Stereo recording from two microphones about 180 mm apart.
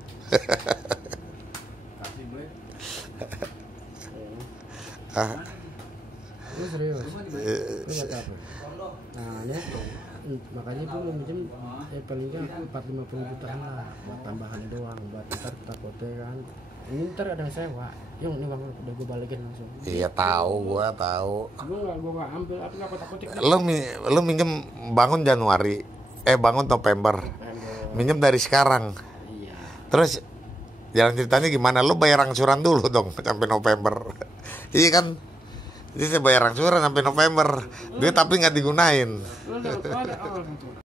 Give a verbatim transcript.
Ah. Serius. Serius apa? Nah, ini makanya itu minjem eh palingnya empat lima puluh jutaan lah buat tambahan doang buat ntar takutnya kan. Ini ntar ada sewa. Yung ini bang udah gue balikin langsung. Iya tahu, gue tahu. Gue nggak gue nggak ambil, tapi nggak takut-takut. Lo mi, lo minjem bangun Januari, eh bangun November, November. Minjem dari sekarang. Iya. Terus jalan ceritanya gimana? Lo bayar angsuran dulu dong sampai November. Iya kan? Jadi saya bayar angsuran sampai November, duit tapi nggak digunain.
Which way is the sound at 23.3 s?
Centre (ahead or behind).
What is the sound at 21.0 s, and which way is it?
Speech, 25° right (ahead or behind).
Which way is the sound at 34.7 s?
20° left (ahead or behind).